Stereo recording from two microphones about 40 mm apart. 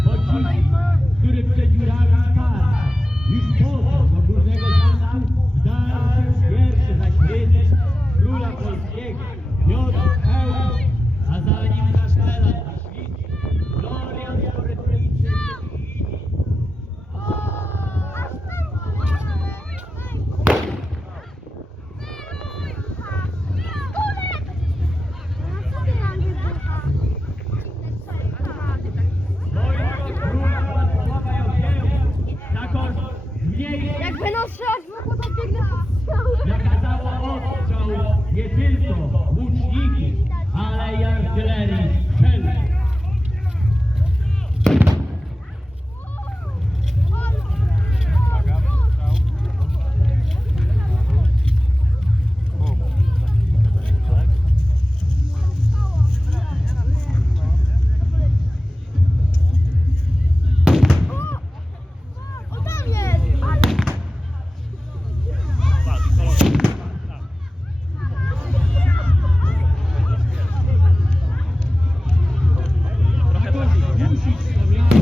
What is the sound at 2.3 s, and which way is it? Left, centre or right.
Music, centre.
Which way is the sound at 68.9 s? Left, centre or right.
Left.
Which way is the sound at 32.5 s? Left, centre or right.
Left.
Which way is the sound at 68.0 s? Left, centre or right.
Centre.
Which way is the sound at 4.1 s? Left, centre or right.
Centre.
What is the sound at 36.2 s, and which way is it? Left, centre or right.
Chatter, centre.